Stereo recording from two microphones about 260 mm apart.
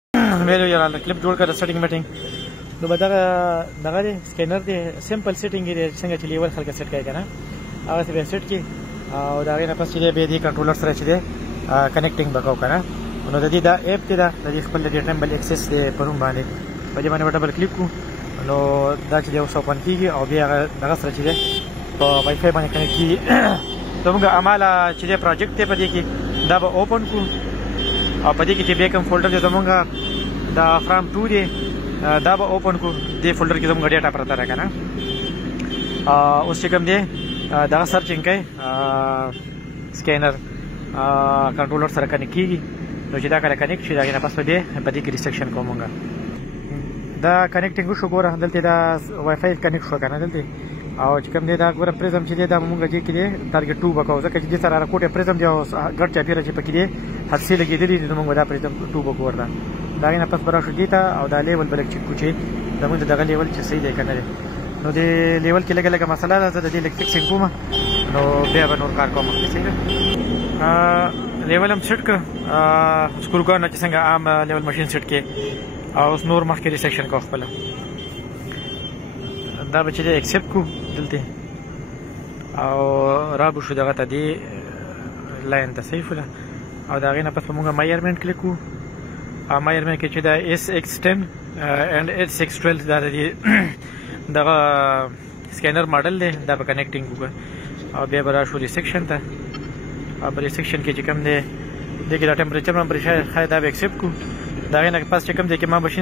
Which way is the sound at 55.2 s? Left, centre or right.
Centre.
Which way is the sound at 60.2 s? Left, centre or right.
Centre.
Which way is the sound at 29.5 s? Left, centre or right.
Centre.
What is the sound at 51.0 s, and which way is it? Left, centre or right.
Speech, centre.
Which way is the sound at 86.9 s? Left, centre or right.
Left.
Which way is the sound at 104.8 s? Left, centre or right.
Centre.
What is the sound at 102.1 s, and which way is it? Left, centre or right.
A man's voice, left.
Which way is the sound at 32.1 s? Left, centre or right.
Left.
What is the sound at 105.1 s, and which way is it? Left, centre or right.
A man's voice, left.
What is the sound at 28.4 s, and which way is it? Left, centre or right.
Speech, centre.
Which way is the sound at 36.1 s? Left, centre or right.
Left.